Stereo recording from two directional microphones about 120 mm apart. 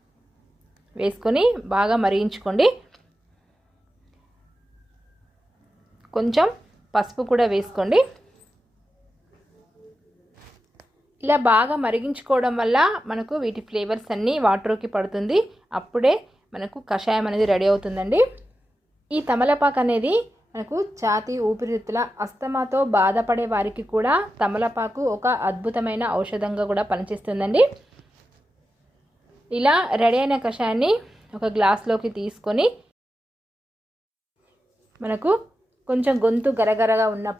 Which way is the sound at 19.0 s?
15° right (ahead or behind).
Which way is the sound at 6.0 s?
Centre (ahead or behind).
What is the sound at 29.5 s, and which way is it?
A woman's voice, 10° right (ahead or behind).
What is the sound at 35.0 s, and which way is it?
A woman's voice, 15° right (ahead or behind).